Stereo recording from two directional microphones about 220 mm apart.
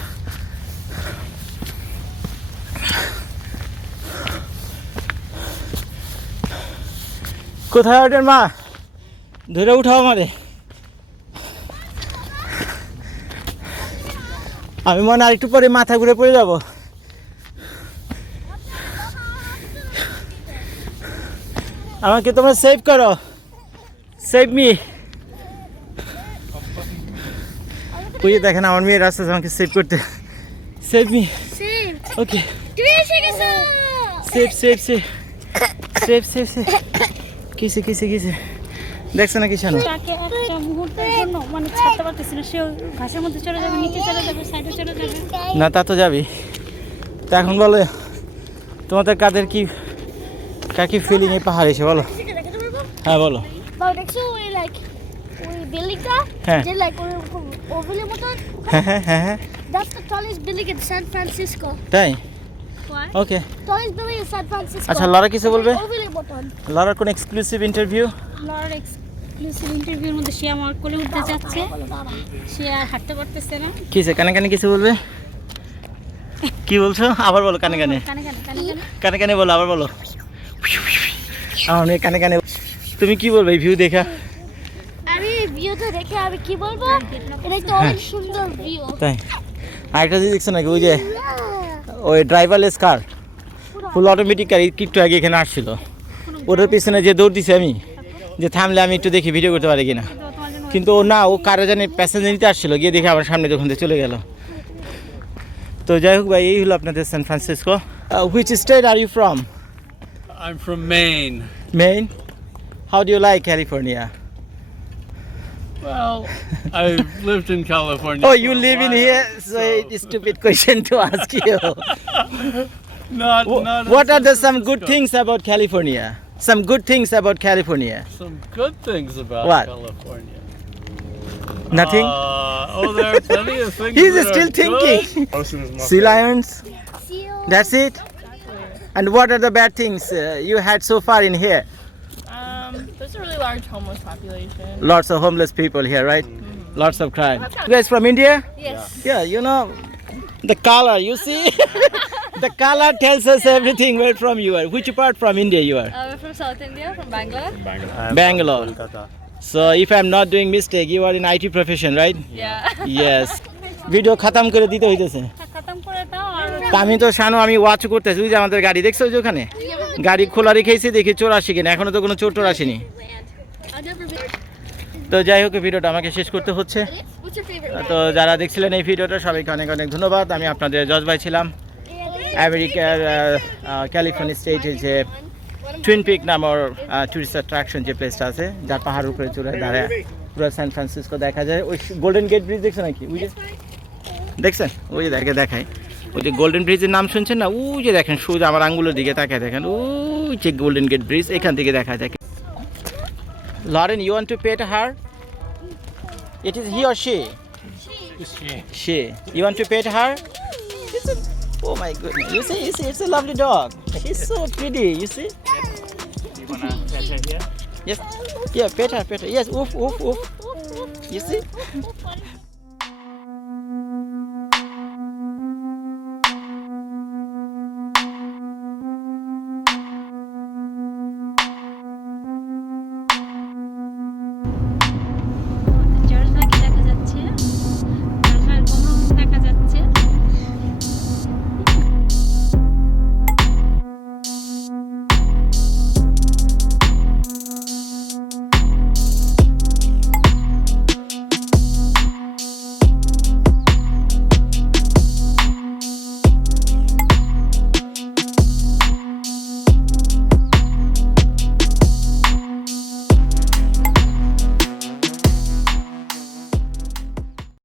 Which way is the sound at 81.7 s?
10° right (ahead or behind).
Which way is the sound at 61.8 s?
20° right (ahead or behind).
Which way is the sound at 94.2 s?
5° left (ahead or behind).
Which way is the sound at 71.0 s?
10° left (ahead or behind).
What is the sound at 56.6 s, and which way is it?
Speech, 15° right (ahead or behind).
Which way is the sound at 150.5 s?
30° right (ahead or behind).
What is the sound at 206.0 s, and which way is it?
Speech, 5° right (ahead or behind).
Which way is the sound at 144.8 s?
10° right (ahead or behind).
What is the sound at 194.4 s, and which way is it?
Speech, 10° right (ahead or behind).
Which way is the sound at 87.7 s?
5° right (ahead or behind).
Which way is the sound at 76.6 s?
5° right (ahead or behind).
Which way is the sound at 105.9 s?
5° right (ahead or behind).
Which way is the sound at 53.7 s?
10° left (ahead or behind).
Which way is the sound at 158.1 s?
25° right (ahead or behind).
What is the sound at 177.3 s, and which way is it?
Speech, 35° right (ahead or behind).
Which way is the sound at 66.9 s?
10° right (ahead or behind).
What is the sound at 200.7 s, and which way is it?
Speech, 5° right (ahead or behind).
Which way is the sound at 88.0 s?
20° left (ahead or behind).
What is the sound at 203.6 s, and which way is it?
Speech, 5° right (ahead or behind).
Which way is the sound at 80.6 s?
5° right (ahead or behind).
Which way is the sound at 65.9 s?
15° left (ahead or behind).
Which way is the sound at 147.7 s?
10° right (ahead or behind).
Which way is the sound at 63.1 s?
20° right (ahead or behind).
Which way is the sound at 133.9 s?
15° right (ahead or behind).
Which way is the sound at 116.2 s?
15° right (ahead or behind).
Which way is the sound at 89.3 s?
20° right (ahead or behind).